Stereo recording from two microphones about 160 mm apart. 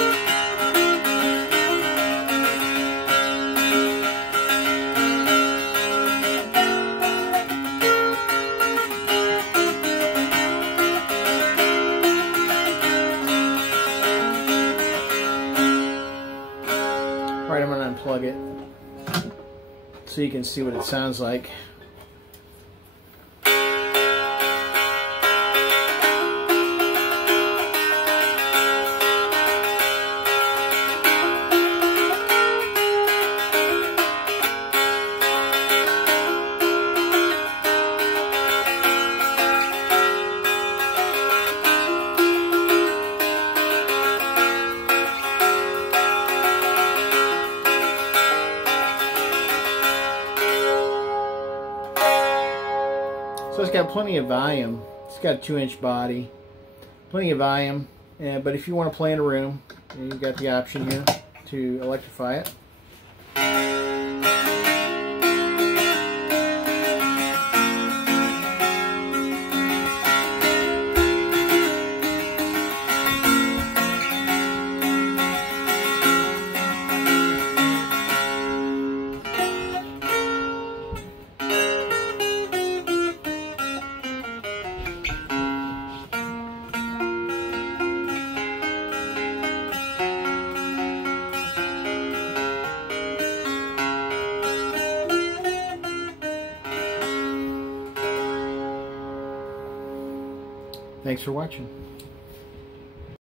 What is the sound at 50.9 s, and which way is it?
Zither, 20° left (ahead or behind).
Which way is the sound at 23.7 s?
35° left (ahead or behind).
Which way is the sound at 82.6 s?
40° left (ahead or behind).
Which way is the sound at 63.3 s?
30° left (ahead or behind).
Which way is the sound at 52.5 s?
15° left (ahead or behind).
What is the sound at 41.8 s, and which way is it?
Music, 35° left (ahead or behind).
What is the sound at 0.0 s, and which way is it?
Music, 30° left (ahead or behind).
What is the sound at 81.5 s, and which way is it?
Music, 35° left (ahead or behind).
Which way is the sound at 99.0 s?
5° left (ahead or behind).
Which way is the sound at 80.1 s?
35° left (ahead or behind).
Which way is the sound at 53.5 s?
15° left (ahead or behind).